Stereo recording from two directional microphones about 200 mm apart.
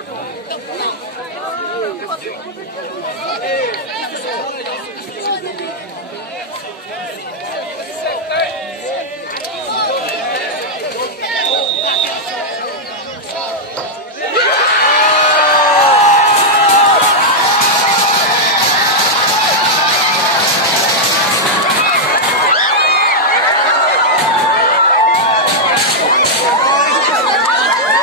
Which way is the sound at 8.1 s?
55° left (ahead or behind).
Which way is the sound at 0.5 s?
50° left (ahead or behind).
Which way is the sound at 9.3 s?
50° left (ahead or behind).